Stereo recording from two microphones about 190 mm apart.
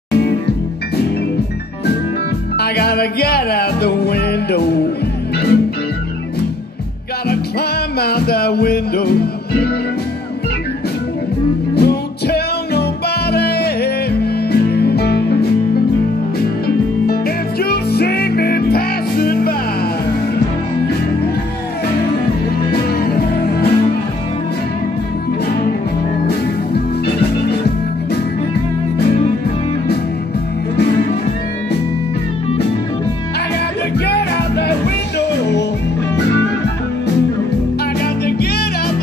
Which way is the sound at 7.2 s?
55° left (ahead or behind).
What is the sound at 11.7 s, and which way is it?
Music, 55° left (ahead or behind).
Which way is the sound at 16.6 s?
55° left (ahead or behind).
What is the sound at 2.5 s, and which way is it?
Music, 55° left (ahead or behind).